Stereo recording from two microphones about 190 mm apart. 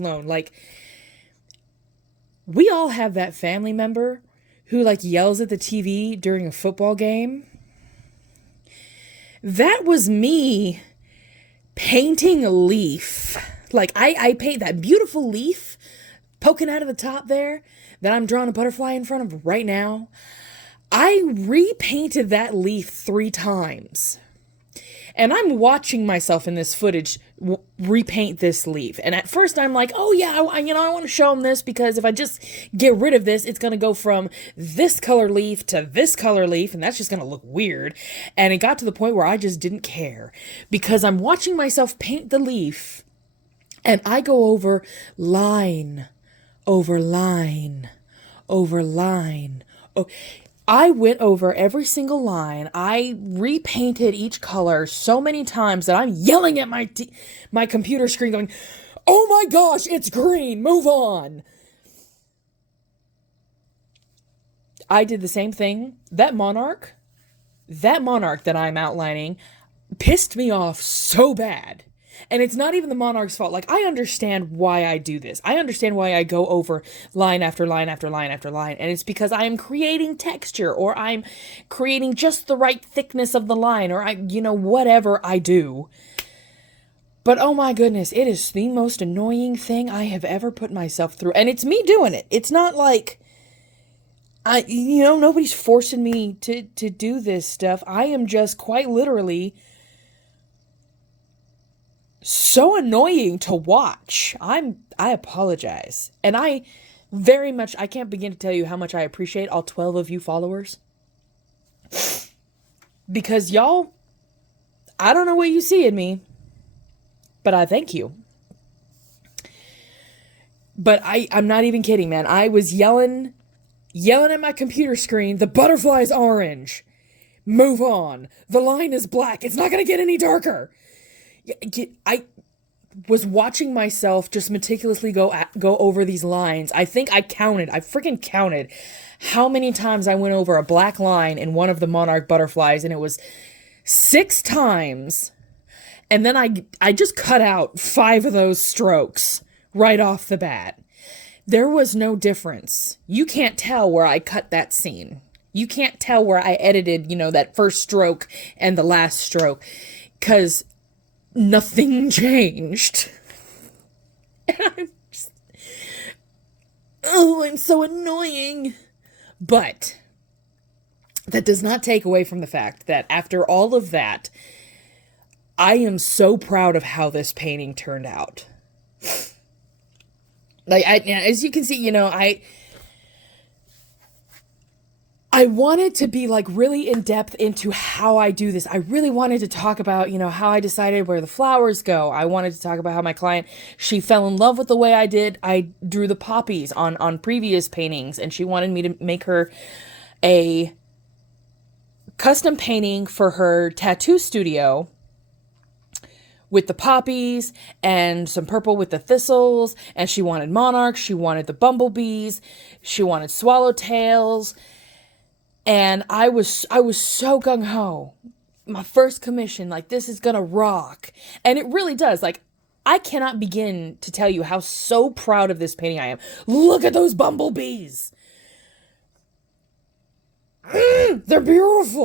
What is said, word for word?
alone. Like, we all have that family member who, like, yells at the T V during a football game. That was me painting a leaf. Like, I, I paint that beautiful leaf poking out of the top there that I'm drawing a butterfly in front of right now. I repainted that leaf three times. And I'm watching myself in this footage w- repaint this leaf. And at first I'm like, oh yeah, I, you know, I want to show them this because if I just get rid of this, it's going to go from this color leaf to this color leaf. And that's just going to look weird. And it got to the point where I just didn't care because I'm watching myself paint the leaf. And I go over line, over line, over line. Oh, I went over every single line. I repainted each color so many times that I'm yelling at my t- my computer screen going, oh my gosh, it's green, move on. I did the same thing. That monarch, that monarch that I'm outlining pissed me off so bad. And it's not even the monarch's fault. Like, I understand why I do this. I understand why I go over line after line after line after line. And it's because I am creating texture, or I'm creating just the right thickness of the line, or I, you know, whatever I do. But oh my goodness, it is the most annoying thing I have ever put myself through. And it's me doing it. It's not like, I, you know, nobody's forcing me to, to do this stuff. I am just quite literally so annoying to watch. I'm, I apologize. And I very much, I can't begin to tell you how much I appreciate all twelve of you followers. Because y'all, I don't know what you see in me, but I thank you. But I, I'm not even kidding, man. I was yelling, yelling at my computer screen, the butterfly's orange. Move on. The line is black. It's not going to get any darker. I was watching myself just meticulously go at, go over these lines. I think I counted, I freaking counted how many times I went over a black line in one of the monarch butterflies, and it was six times. And then I, I just cut out five of those strokes right off the bat. There was no difference. You can't tell where I cut that scene. You can't tell where I edited, you know, that first stroke and the last stroke, because nothing changed. And I'm just, oh, I'm so annoying. But that does not take away from the fact that after all of that, I am so proud of how this painting turned out. Like, I, as you can see, you know, I... I wanted to be like really in depth into how I do this. I really wanted to talk about, you know, how I decided where the flowers go. I wanted to talk about how my client, she fell in love with the way I did. I drew the poppies on, on previous paintings, and she wanted me to make her a custom painting for her tattoo studio with the poppies and some purple with the thistles. And she wanted monarchs. She wanted the bumblebees. She wanted swallowtails. And I was, I was so gung-ho. My first commission, like, this is gonna rock. And it really does. Like, I cannot begin to tell you how so proud of this painting I am. Look at those bumblebees. Mm, they're beautiful.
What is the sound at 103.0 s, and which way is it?
Speech, 40° right (ahead or behind).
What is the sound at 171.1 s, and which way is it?
Speech, 40° right (ahead or behind).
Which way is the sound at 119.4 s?
40° right (ahead or behind).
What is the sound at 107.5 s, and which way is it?
Speech, 30° right (ahead or behind).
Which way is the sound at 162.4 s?
45° right (ahead or behind).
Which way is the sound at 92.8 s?
50° right (ahead or behind).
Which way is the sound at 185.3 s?
40° right (ahead or behind).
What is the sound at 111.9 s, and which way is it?
Sneeze, 35° right (ahead or behind).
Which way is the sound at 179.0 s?
40° right (ahead or behind).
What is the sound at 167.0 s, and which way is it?
A woman's voice, 40° right (ahead or behind).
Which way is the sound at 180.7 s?
45° right (ahead or behind).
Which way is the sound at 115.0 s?
35° right (ahead or behind).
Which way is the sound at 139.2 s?
45° right (ahead or behind).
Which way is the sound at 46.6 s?
40° right (ahead or behind).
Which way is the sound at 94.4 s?
50° right (ahead or behind).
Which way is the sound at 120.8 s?
40° right (ahead or behind).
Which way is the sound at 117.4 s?
45° right (ahead or behind).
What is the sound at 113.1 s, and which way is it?
Speech, 45° right (ahead or behind).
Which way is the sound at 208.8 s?
30° right (ahead or behind).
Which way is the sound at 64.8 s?
40° right (ahead or behind).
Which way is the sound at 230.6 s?
45° right (ahead or behind).